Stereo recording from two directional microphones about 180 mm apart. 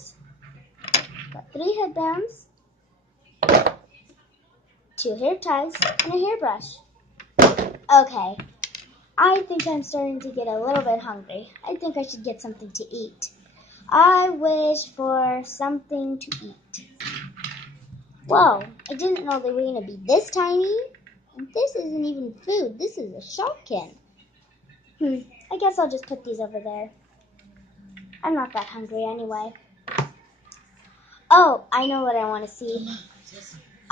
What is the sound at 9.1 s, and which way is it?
A child's voice, 15° left (ahead or behind).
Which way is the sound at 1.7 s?
10° left (ahead or behind).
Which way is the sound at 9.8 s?
15° left (ahead or behind).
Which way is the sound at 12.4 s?
35° left (ahead or behind).